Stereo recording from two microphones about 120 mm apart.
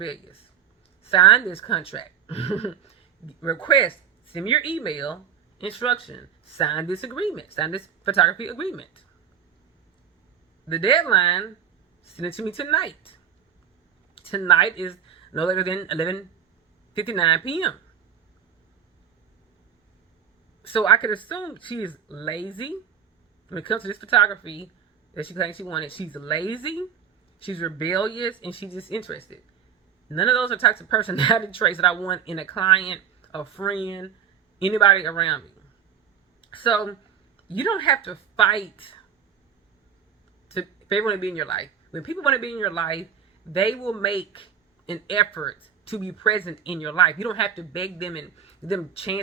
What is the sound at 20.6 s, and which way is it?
Speech, 45° left (ahead or behind).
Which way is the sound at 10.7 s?
45° left (ahead or behind).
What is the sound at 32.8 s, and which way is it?
Speech, 45° left (ahead or behind).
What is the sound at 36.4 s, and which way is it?
Speech, 45° left (ahead or behind).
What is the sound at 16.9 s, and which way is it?
Speech, 45° left (ahead or behind).